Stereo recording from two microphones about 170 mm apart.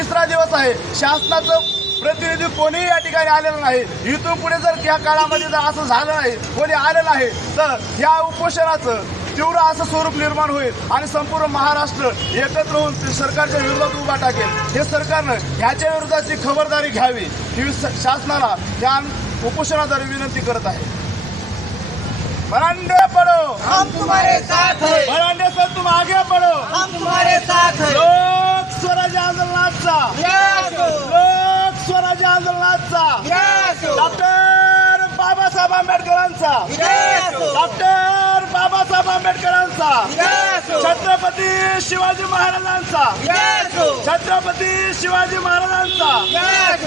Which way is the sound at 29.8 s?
15° left (ahead or behind).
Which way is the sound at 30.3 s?
Centre (ahead or behind).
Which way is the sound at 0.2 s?
5° right (ahead or behind).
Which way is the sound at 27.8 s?
Centre (ahead or behind).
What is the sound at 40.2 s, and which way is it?
Speech, 15° right (ahead or behind).